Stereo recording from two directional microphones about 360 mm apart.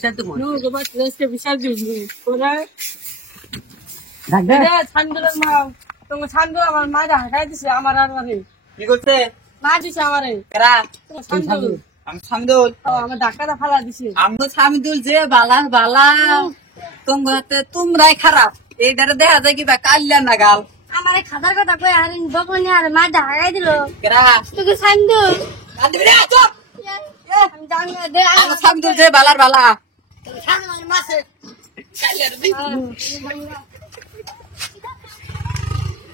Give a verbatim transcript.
No, go back to the step. We shall do it. Alright. Dada, Chandra, ma. Tung Chandra, ma, ma, dah. Kaya tu siapa marah marah. Ikut se. Ma tu siapa marah? Kera. Tung Chandra. Am Chandra. Oh, am Dhaka dah phala di sini. Am tu Chandra je bala bala. Tung kata tum rai kharap. Ek dar deh aja kita kalian nagal. Amare khadar kata kau hari ini bagus ni hari ma dah kaya dulu. Kera. Tu Chandra. Nanti bila tu? Ya. Ya. Am jangan deh. Am Chandra je bala bala. Chandra ni masih. Kalian ni.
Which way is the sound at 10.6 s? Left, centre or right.
Centre.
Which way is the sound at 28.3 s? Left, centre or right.
Centre.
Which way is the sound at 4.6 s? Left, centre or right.
Centre.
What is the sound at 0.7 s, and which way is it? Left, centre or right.
Speech, right.